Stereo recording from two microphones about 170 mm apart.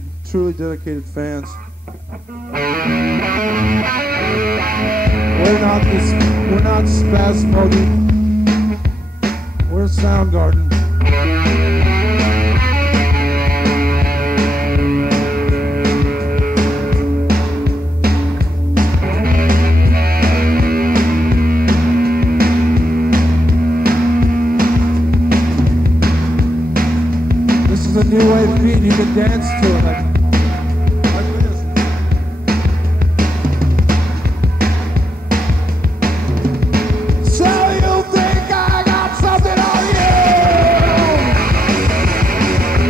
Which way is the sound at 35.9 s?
60° right (ahead or behind).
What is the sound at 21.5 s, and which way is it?
Music, 60° right (ahead or behind).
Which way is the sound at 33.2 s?
55° right (ahead or behind).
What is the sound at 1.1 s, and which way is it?
Speech, 65° right (ahead or behind).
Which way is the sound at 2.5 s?
60° right (ahead or behind).